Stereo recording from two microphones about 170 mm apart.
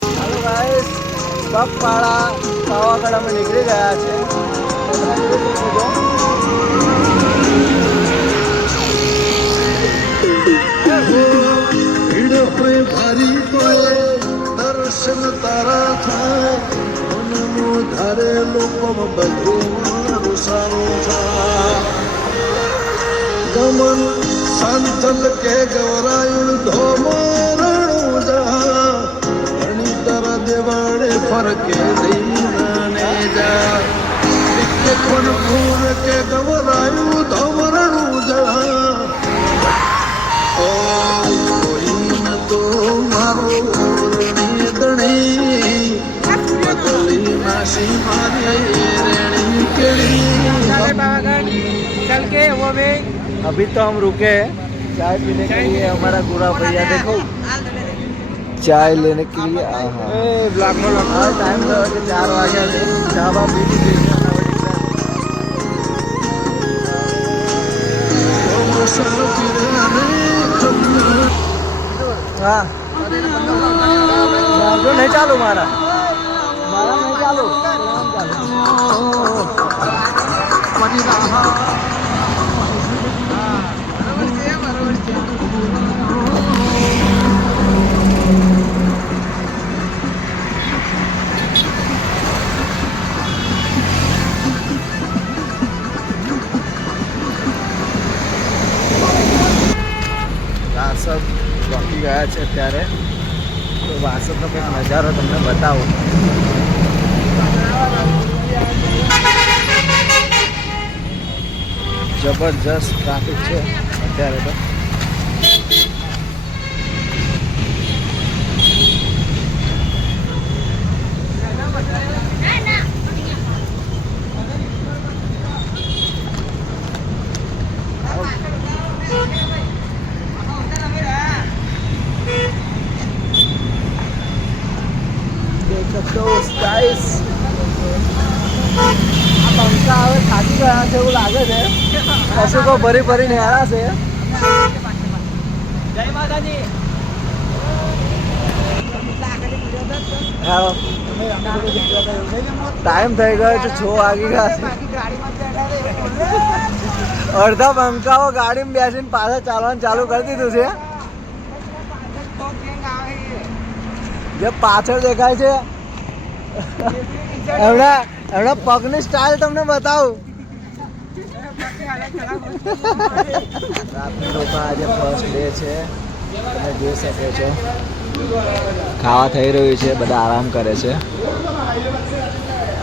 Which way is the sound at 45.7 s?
10° right (ahead or behind).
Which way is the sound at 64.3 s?
10° right (ahead or behind).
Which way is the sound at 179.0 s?
Centre (ahead or behind).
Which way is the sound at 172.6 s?
25° left (ahead or behind).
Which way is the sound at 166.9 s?
15° right (ahead or behind).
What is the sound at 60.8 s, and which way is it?
Speech, 10° right (ahead or behind).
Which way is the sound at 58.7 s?
5° left (ahead or behind).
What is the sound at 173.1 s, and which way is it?
Speech, 10° left (ahead or behind).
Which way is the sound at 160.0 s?
15° right (ahead or behind).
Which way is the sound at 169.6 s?
5° left (ahead or behind).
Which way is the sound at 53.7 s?
Centre (ahead or behind).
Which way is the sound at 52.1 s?
25° right (ahead or behind).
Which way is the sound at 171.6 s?
Centre (ahead or behind).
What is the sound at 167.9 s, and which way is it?
Speech, centre (ahead or behind).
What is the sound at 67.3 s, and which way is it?
Music, 5° right (ahead or behind).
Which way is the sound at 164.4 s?
15° right (ahead or behind).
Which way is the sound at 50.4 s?
10° right (ahead or behind).